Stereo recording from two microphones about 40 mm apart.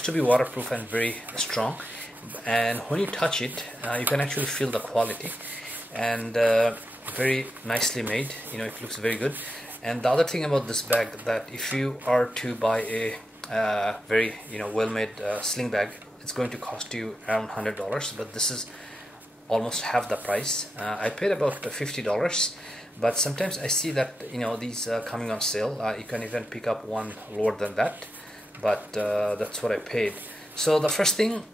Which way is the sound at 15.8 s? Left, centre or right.
Centre.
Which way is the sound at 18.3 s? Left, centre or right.
Centre.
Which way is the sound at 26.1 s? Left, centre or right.
Left.